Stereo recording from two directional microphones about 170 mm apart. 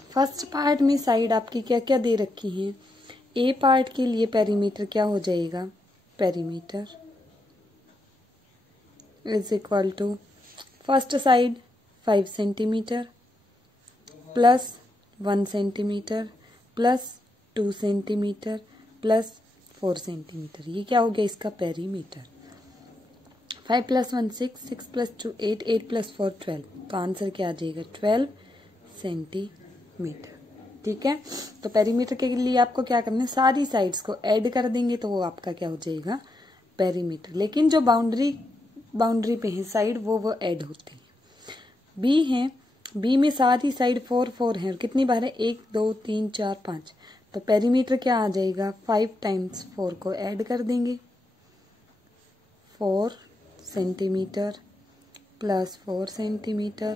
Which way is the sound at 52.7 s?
25° right (ahead or behind).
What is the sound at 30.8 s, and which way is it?
Speech, 20° right (ahead or behind).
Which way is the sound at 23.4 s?
25° right (ahead or behind).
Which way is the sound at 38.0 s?
20° right (ahead or behind).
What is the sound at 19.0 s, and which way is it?
Speech, 25° right (ahead or behind).